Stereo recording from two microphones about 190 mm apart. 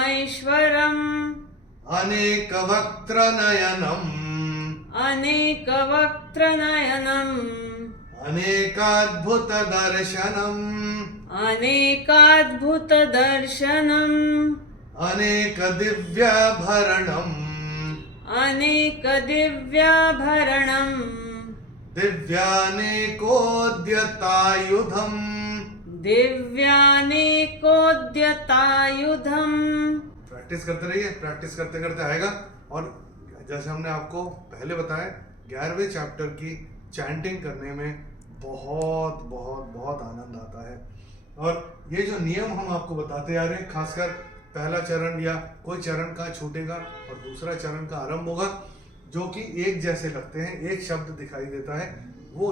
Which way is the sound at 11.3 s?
65° left (ahead or behind).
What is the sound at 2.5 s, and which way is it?
Mantra, 15° right (ahead or behind).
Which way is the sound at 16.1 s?
15° right (ahead or behind).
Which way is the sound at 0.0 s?
65° left (ahead or behind).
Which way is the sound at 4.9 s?
70° left (ahead or behind).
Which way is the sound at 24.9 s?
10° right (ahead or behind).